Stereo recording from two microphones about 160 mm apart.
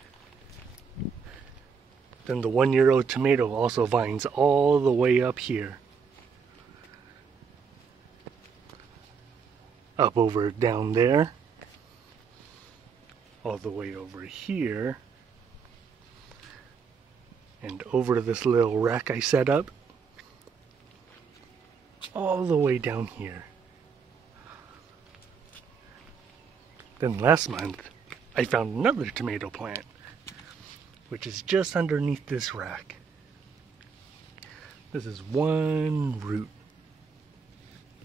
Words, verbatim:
Then the one-year-old tomato also vines all the way up here. Up over down there. All the way over here. And over to this little rack I set up. All the way down here. Then last month, I found another tomato plant, which is just underneath this rack. This is one root.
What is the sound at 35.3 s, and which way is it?
Speech, 10° right (ahead or behind).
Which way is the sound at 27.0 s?
15° right (ahead or behind).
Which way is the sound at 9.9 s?
25° right (ahead or behind).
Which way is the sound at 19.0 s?
5° right (ahead or behind).